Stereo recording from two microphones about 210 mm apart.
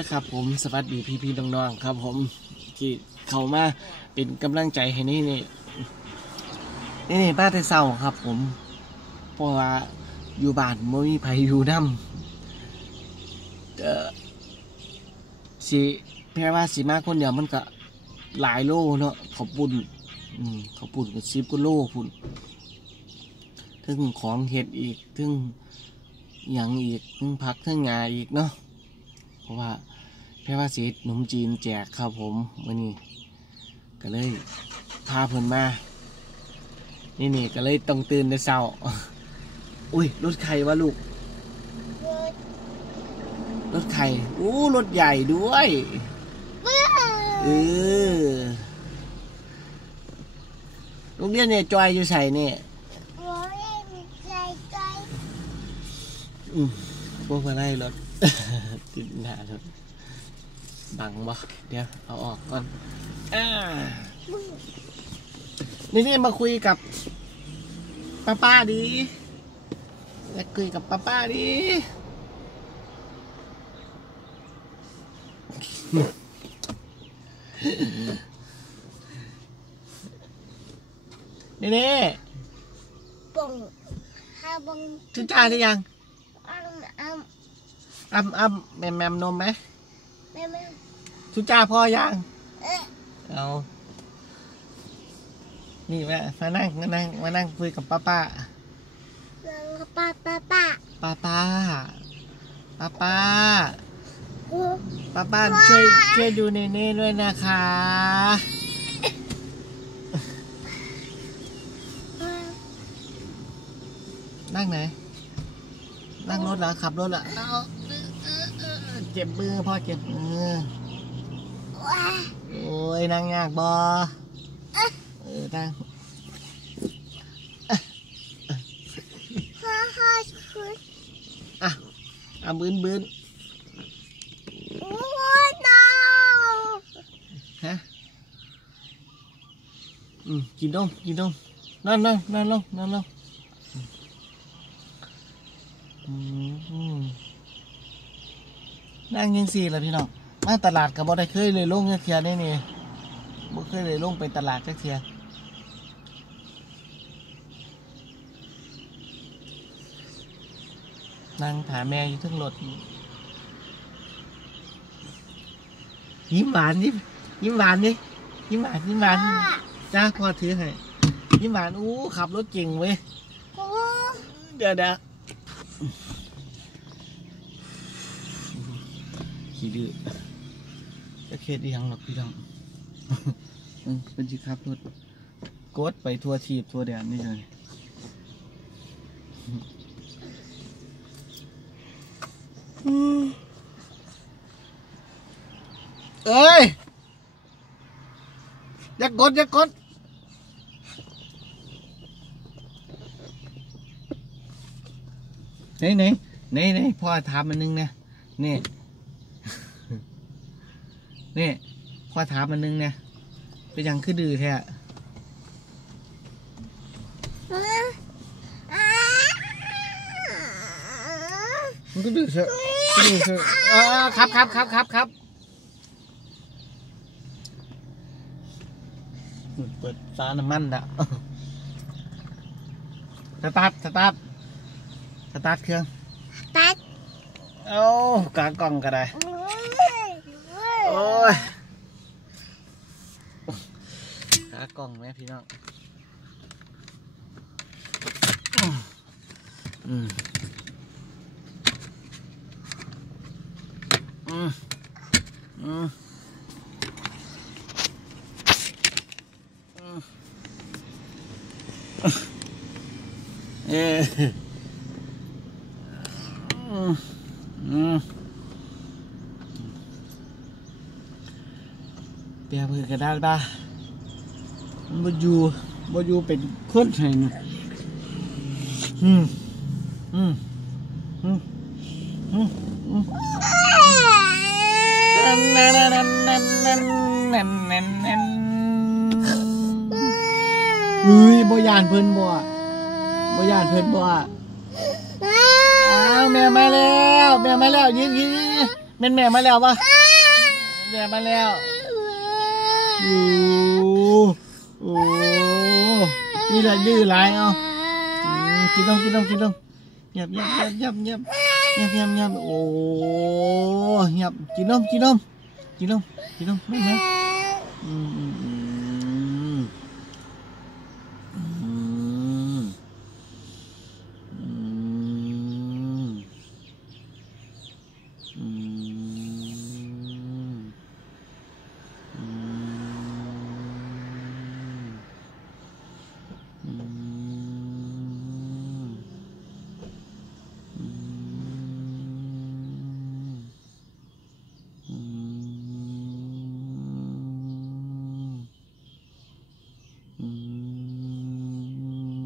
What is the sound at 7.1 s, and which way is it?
A man's voice, 10° right (ahead or behind).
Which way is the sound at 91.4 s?
10° right (ahead or behind).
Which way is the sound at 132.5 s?
10° right (ahead or behind).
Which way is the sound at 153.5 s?
10° right (ahead or behind).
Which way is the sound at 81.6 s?
10° right (ahead or behind).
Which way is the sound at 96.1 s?
10° right (ahead or behind).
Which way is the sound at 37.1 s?
20° right (ahead or behind).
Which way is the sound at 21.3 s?
20° right (ahead or behind).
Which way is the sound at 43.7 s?
15° right (ahead or behind).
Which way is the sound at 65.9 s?
15° right (ahead or behind).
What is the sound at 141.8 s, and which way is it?
Speech, 10° right (ahead or behind).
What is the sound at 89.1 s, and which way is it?
Speech, 10° right (ahead or behind).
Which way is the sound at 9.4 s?
20° right (ahead or behind).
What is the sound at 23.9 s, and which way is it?
Speech, 15° right (ahead or behind).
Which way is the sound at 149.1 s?
10° right (ahead or behind).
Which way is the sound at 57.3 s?
15° right (ahead or behind).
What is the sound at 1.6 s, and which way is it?
A man's voice, 15° right (ahead or behind).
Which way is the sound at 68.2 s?
15° right (ahead or behind).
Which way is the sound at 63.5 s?
10° right (ahead or behind).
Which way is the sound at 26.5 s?
20° right (ahead or behind).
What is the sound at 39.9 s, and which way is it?
Speech, 5° right (ahead or behind).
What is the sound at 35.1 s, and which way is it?
Speech, 20° right (ahead or behind).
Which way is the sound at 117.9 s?
15° right (ahead or behind).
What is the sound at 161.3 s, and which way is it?
Speech, 10° right (ahead or behind).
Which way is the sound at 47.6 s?
15° right (ahead or behind).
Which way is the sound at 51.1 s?
10° right (ahead or behind).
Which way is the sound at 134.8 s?
10° right (ahead or behind).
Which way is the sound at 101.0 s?
10° right (ahead or behind).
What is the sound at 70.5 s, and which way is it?
Speech, 15° right (ahead or behind).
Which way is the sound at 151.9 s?
10° right (ahead or behind).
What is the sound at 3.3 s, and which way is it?
A man's voice, 25° right (ahead or behind).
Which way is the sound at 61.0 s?
10° right (ahead or behind).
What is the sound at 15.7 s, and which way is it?
A man's voice, 15° right (ahead or behind).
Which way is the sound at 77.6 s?
15° right (ahead or behind).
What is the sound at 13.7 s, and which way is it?
Speech, 15° right (ahead or behind).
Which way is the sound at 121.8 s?
15° right (ahead or behind).